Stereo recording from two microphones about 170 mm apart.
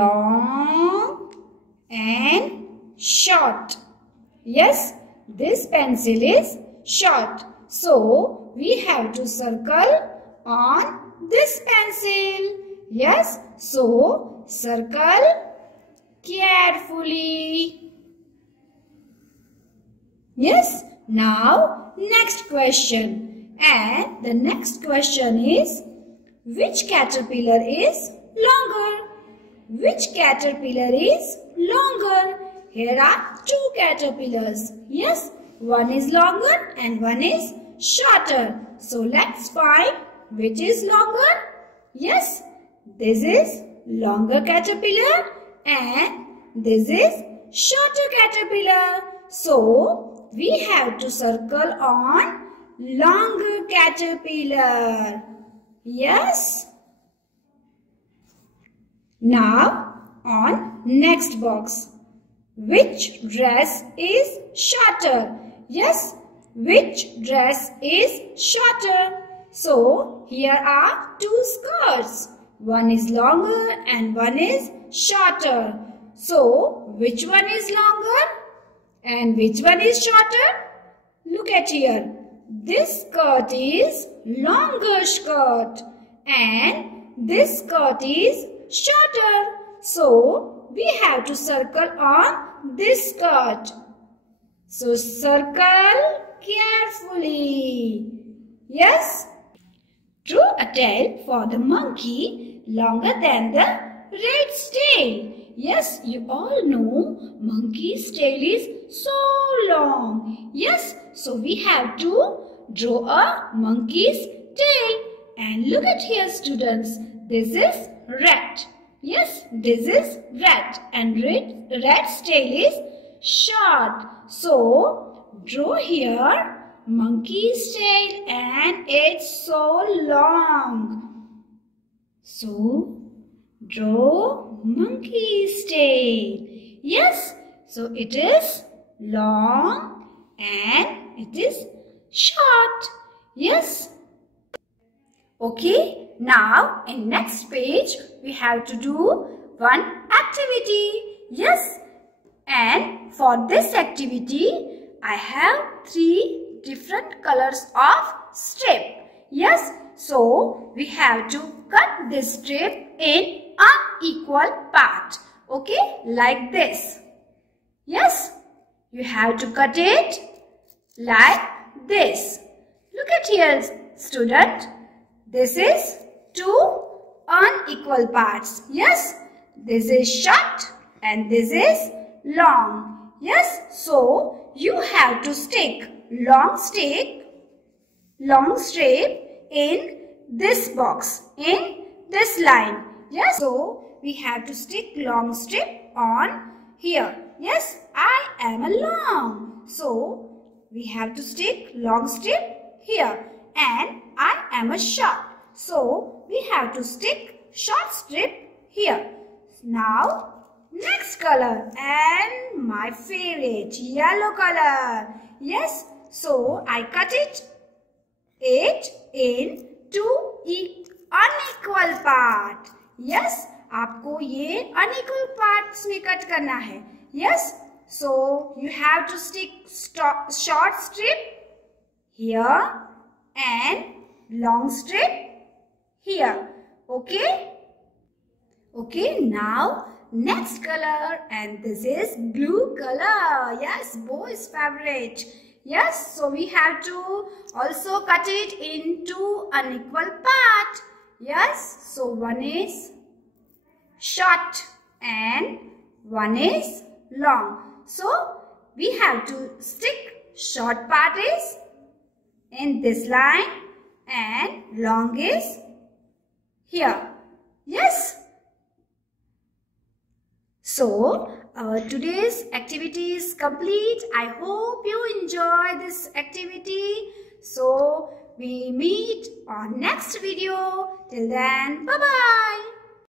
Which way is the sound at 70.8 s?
40° left (ahead or behind).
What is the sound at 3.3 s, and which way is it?
A woman's voice, 40° left (ahead or behind).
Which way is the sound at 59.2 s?
40° left (ahead or behind).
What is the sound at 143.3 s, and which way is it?
A woman's voice, 40° left (ahead or behind).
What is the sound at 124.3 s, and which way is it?
A woman's voice, 45° left (ahead or behind).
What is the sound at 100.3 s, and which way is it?
A woman's voice, 35° left (ahead or behind).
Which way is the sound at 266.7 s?
5° left (ahead or behind).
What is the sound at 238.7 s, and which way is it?
A woman's voice, centre (ahead or behind).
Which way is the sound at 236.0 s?
5° left (ahead or behind).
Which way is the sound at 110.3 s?
40° left (ahead or behind).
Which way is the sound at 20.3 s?
40° left (ahead or behind).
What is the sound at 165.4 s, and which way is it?
Speech, 5° right (ahead or behind).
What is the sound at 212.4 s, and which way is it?
A child's voice, 5° left (ahead or behind).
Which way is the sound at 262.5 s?
5° left (ahead or behind).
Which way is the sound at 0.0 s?
40° left (ahead or behind).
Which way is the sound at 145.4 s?
10° right (ahead or behind).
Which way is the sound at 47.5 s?
40° left (ahead or behind).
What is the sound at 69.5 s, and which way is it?
A woman's voice, 40° left (ahead or behind).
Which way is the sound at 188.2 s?
Centre (ahead or behind).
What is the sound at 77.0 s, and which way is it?
A woman's voice, 40° left (ahead or behind).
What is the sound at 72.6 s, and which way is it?
A woman's voice, 40° left (ahead or behind).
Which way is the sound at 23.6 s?
40° left (ahead or behind).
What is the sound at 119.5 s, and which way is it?
A woman's voice, 45° left (ahead or behind).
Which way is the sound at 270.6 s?
Centre (ahead or behind).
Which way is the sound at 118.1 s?
30° left (ahead or behind).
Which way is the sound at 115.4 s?
35° left (ahead or behind).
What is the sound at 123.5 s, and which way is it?
A woman's voice, 30° left (ahead or behind).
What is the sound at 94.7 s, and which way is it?
A woman's voice, 40° left (ahead or behind).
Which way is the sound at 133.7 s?
45° left (ahead or behind).